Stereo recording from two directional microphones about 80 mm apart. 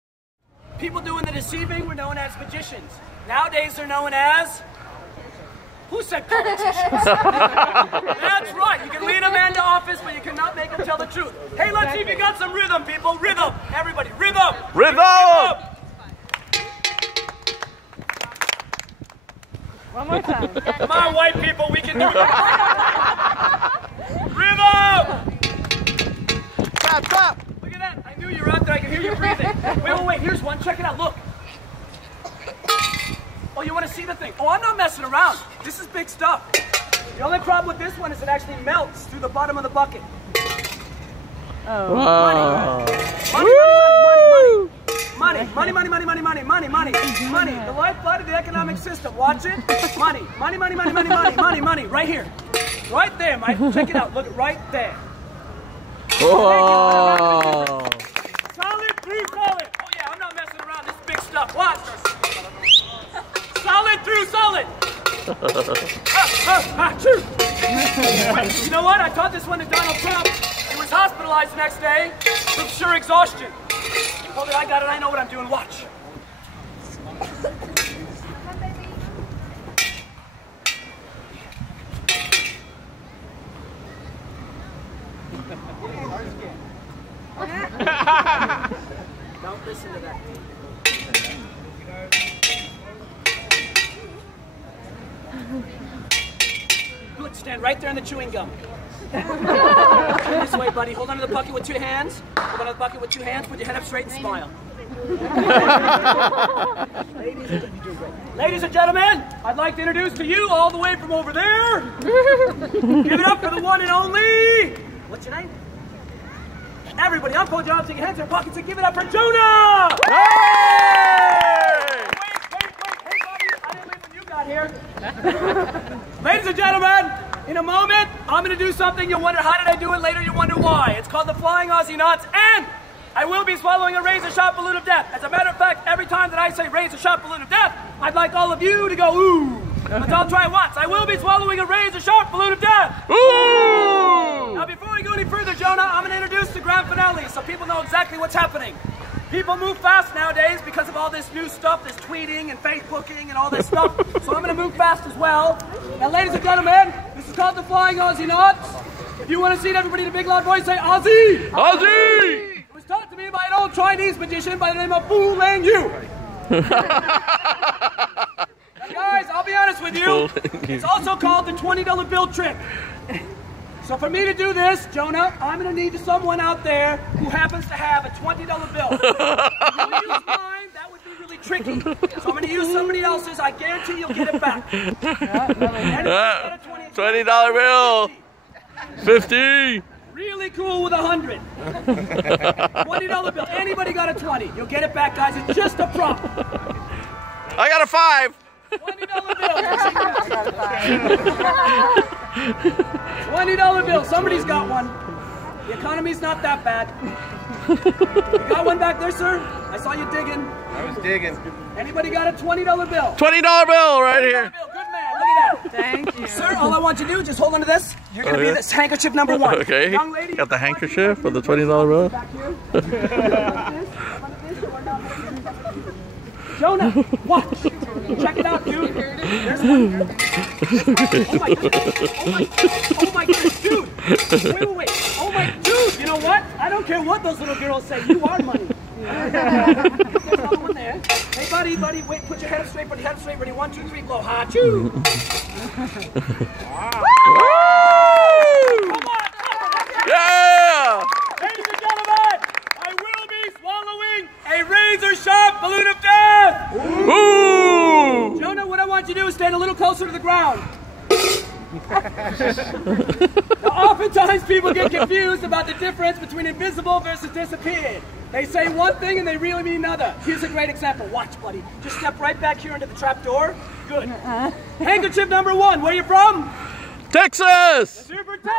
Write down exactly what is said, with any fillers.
People doing the deceiving were known as magicians. Nowadays they're known as... Who said politicians? That's right. You can lead a man to office, but you cannot make him tell the truth. Hey, let's see if you got some rhythm, people. Rhythm. Everybody, rhythm. Rhythm. rhythm. One more time. Come on, white people. We can do it. Rhythm. Stop, stop. Look at that. I knew you were out there. I can hear you breathing. Wait, wait, wait. Here's one. Check it out. Look. Oh, you want to see the thing? Oh, I'm not messing around. This is big stuff. The only problem with this one is it actually melts through the bottom of the bucket. Oh. Money. Money, money, money, money, money, money, money, money, money, money, money, money. The lifeblood of the economic system. Watch it. Money, money, money, money, money, money, money, money. Right here. Right there, Mike. Check it out. Look at right there. Oh. Solid, through solid. Oh, yeah, I'm not messing around. This is big stuff. Watch. Solid through solid. ah, ah, ah, true. Wait, you know what? I taught this one to Donald Trump. He was hospitalized the next day from sheer exhaustion. Hold it, I got it. I know what I'm doing. Watch. Don't listen to that. Good, stand right there in the chewing gum. This way, buddy. Hold on to the bucket with two hands. Hold on to the bucket with two hands. Put your head up straight and smile. Ladies, Ladies and gentlemen, I'd like to introduce to you, all the way from over there. Give it up for the one and only. What's your name? Everybody, I'm Paul Johnson. Take your hands in your pockets and give it up for Jonah. Hey! Here. Ladies and gentlemen, in a moment, I'm going to do something. You'll wonder, how did I do it? Later, you'll wonder why. It's called the Flying Aussie Knots, and I will be swallowing a razor shot balloon of death. As a matter of fact, every time that I say razor shot balloon of death, I'd like all of you to go, ooh. But I'll try once. I will be swallowing a razor shot balloon of death. Ooh. Now, before we go any further, Jonah, I'm going to introduce the grand finale so people know exactly what's happening. People move fast nowadays because of all this new stuff, this tweeting and Facebooking and all this stuff. So I'm going to move fast as well. Now, ladies and gentlemen, this is called the Flying Aussie Knots. If you want to see it, everybody in a big loud voice say Aussie! Aussie! It was taught to me by an old Chinese magician by the name of Fu Lang Yu. Now, guys, I'll be honest with you. It's also called the twenty dollar bill trick. So for me to do this, Jonah, I'm going to need someone out there who happens to have a twenty dollar bill. If you use mine, that would be really tricky. So I'm going to use somebody else's. I guarantee you'll get it back. Yeah, twenty dollar bill. fifty. Really cool with a hundred. twenty dollar bill. Anybody got a twenty? You'll get it back, guys. It's just a prop. I got a five. twenty dollar bill. twenty dollar bill. Somebody's got one. The economy's not that bad. You got one back there, sir? I saw you digging. I was digging. Anybody got a twenty dollar bill? twenty dollar bill right here. Bill. Good man. Look at that. Thank you. Sir, all I want you to do is just hold on to this. You're going to oh, yeah? be this handkerchief number one. Okay. Young lady, got the handkerchief for the twenty dollar bill? Back here. Jonah, watch. Check it out, dude. There's one. Oh my goodness. Oh my, oh my goodness, dude. Wait, wait, wait. Oh my, dude, you know what? I don't care what those little girls say. You are money. There's another one there. Hey, buddy, buddy, wait. Put your head up straight. Put your head up straight. Ready? One, two, three, blow. Ha, choo. Wow. Woo! Come on. Yeah. Ladies and gentlemen, I will be swallowing a razor sharp balloon of death. Ooh. Jonah, what I want you to do is stand a little closer to the ground. Now, oftentimes people get confused about the difference between invisible versus disappeared. They say one thing and they really mean another. Here's a great example. Watch, buddy. Just step right back here into the trap door. Good. Uh-uh. Handkerchief number one. Where are you from? Texas. Super Texas.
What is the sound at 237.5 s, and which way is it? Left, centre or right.
Speech, centre.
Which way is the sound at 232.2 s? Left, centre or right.
Centre.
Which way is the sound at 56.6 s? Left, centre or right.
Right.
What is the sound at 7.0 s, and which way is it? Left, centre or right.
Speech, right.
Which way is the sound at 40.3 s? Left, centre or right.
Centre.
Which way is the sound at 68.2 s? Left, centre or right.
Centre.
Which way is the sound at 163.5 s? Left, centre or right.
Right.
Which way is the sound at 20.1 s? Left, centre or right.
Right.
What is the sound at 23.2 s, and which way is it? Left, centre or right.
Snicker, right.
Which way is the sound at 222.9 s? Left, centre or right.
Centre.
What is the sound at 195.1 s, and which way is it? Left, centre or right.
Music, right.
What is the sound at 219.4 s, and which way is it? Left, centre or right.
A man's voice, centre.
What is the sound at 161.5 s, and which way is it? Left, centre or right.
A man's voice, right.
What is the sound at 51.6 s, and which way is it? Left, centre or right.
Speech, left.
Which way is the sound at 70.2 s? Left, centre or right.
Right.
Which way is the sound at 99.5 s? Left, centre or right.
Right.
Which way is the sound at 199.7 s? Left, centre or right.
Right.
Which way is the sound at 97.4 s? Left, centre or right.
Centre.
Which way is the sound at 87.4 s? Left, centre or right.
Centre.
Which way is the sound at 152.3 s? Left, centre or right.
Left.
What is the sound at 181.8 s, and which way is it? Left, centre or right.
Speech, centre.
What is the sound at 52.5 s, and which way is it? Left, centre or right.
Speech, centre.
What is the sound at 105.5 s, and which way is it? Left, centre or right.
Speech, right.